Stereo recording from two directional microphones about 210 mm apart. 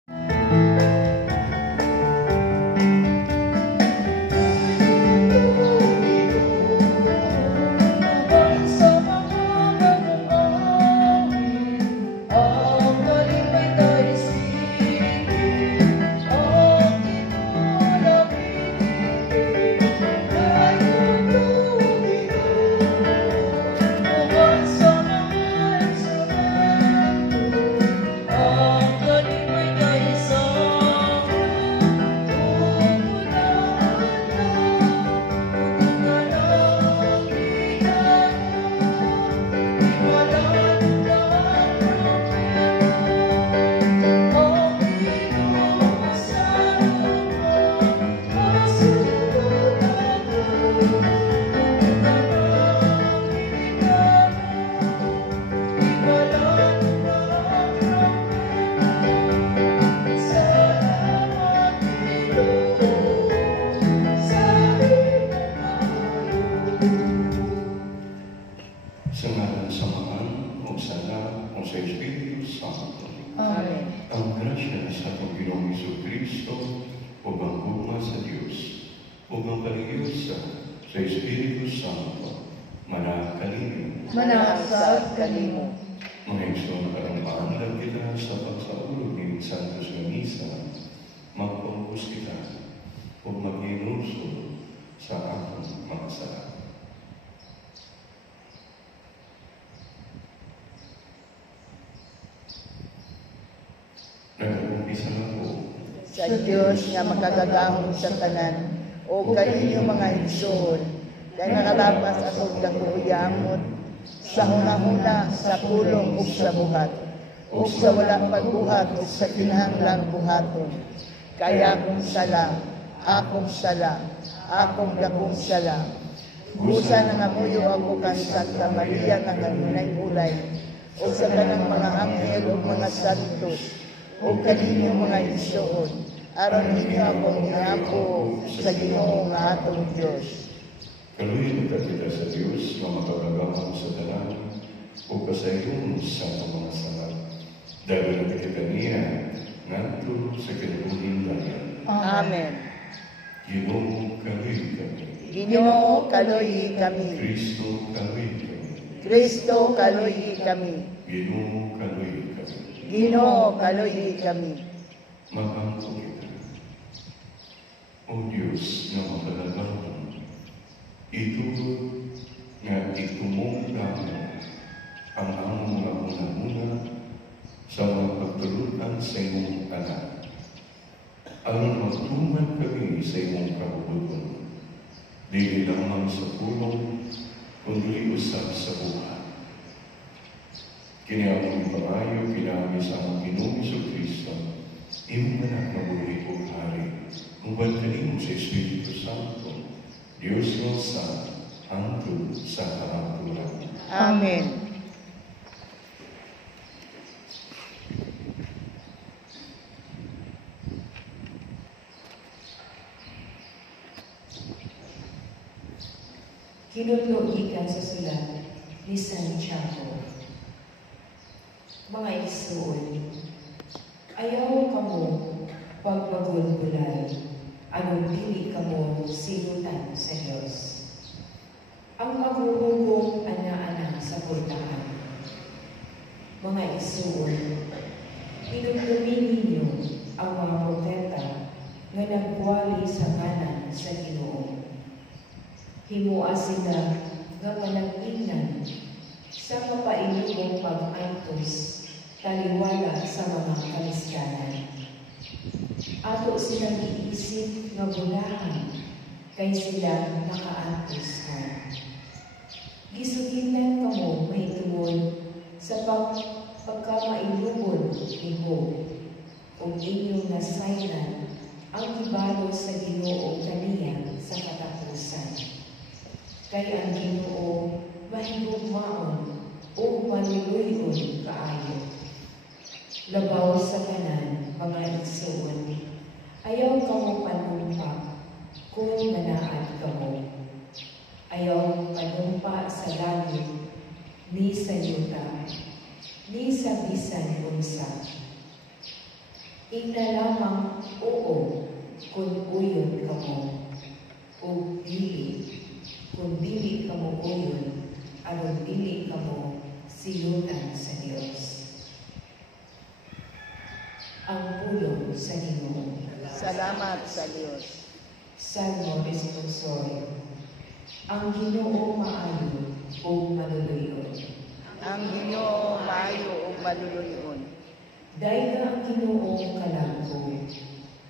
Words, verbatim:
Sa ngalan ng Samahan, o sa Anak, o sa Espiritu Santo. Amen. Ang grasya sa Panginoong Jesucristo, o ang bunga sa Diyos, o ang pag-iusa sa Espiritu Santo, manakalinyo. Manasag kanimo. Mga Igsoon, karampaan lang kita sa pagsaulog ng Santos na Misa, magpangubos kita, o mag-inuso sa aking mga sala. Nag-umpisa na po sa Diyos nga makagagamon sa tanan, o kaninyo mga Igsoon, kay nakalapas atog dakuyamot, sa huna-huna, sa pulong ug sa buhat, ug sa walang pagbuhat ug sa kinahanglang buhaton. Kaya akong sala, akong sala, akong dakong sala. Busa na ngamuyo ako kan Santa Maria nga ngunay-ulay, ug sa kanang mga anghel ug mga santos, ug kaninyo mga Igsoon, aron ninyo akong iapo sa Ginoo nga atong Diyos. Kaluhin kita kita sa Diyos na makagagamon sa tanan o pasayon sa mga sala. Dahil na kita niya nganto sa kinabuhin dayan. Amen. Ginoo kaluhin kami. Ginoo kaluhin kami. Kristo kaluhin kami. Kristo kaluhin kami. Ginoo kaluhin kami. Ginoo kaluhin kami. Makampo kita. O Diyos na makalagang, idulog nga itumong kamo ang among mga una-una sa mga pagtulutan sa imong anak. Aron magtuman kami sa imong kabubuton, dili lamang sa pulong, kundi usab sa buhay. Kini among ipangayo pinami sa among Ginoong Jesu-Kristo, imong anak na buhay o hari, mubad kanimo sa Espiritu Santo, Diyos mo sa hangtod sa kahapon. Amen. Kinulog ikan sa sulat ni Santiago. Mga igsoon, ayaw kamo pagbagol-gulay, anong dili kamo sinutan sa Diyos. Ang maghuhugong ana-ana sa portahan. Mga igsoon, inumdumin ninyo ang mga propeta nga nagwali sa ngalan sa Ginoo. Himua sila nga malagpinan sa kapainugong pag-antos taliwala sa mga kalisyanan. Ato silang iisip nga bulahan kay silang nakaantos ka. Gisugilan kamo mahitungod sa pag pagkamainugon ni Job, kung inyong nasayran ang ibalo sa Ginoo kaniya sa katapusan. Kay ang Ginoo mahigugmaon o maluloy-on kaayo. Labaw sa kanan, mga igsoon, ayaw kamo panumpa kung manaad kamo. Ayaw panumpa sa langit, ni sa yuta, ni sa bisan unsa. Ina lamang oo kung uyon kamo, o dili kung dili kamo uyon, aron dili kamo silutan sa Dios. Ang pulong sa Ginoo. Salamat sa Dios. Salmo Responsorio. Ang Ginoo maayo o maluluyon. Ang Ginoo maayo o maluluyon. Dahil na ang Ginoo kalangko,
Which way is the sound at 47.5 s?
45° left (ahead or behind).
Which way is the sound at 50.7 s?
45° left (ahead or behind).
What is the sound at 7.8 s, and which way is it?
Music, 50° left (ahead or behind).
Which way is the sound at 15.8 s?
45° left (ahead or behind).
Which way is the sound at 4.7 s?
45° left (ahead or behind).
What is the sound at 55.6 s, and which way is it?
Music, 45° left (ahead or behind).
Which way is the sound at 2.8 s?
45° left (ahead or behind).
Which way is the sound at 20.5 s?
50° left (ahead or behind).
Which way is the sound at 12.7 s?
50° left (ahead or behind).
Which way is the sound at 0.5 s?
50° left (ahead or behind).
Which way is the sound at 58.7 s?
45° left (ahead or behind).